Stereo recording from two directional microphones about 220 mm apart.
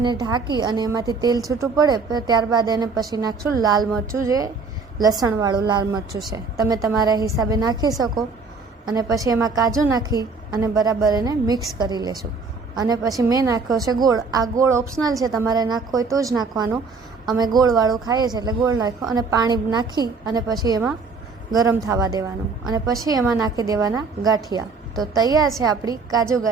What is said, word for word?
એને ઢાંકી અને એમાંથી તેલ છૂટું પડે ત્યારબાદ એને પછી નાખશું લાલ મરચું, જે લસણવાળું લાલ મરચું છે, તમે તમારા હિસાબે નાખી શકો. અને પછી એમાં કાજુ નાખી અને બરાબર એને મિક્સ કરી લેશું. અને પછી મેં નાખ્યો છે ગોળ. આ ગોળ ઓપ્શનલ છે, તમારે નાખવો હોય તો જ નાખવાનો. અમે ગોળવાળું ખાઈએ છીએ એટલે ગોળ નાખ્યો. અને પાણી નાખી અને પછી એમાં ગરમ થવા દેવાનું. અને પછી એમાં નાખી દેવાના ગાંઠિયા. તો તૈયાર છે આપણી કાજુ ગાંઠિયા.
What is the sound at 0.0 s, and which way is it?
A woman's voice, 20° right (ahead or behind).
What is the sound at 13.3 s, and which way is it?
A woman's voice, 15° right (ahead or behind).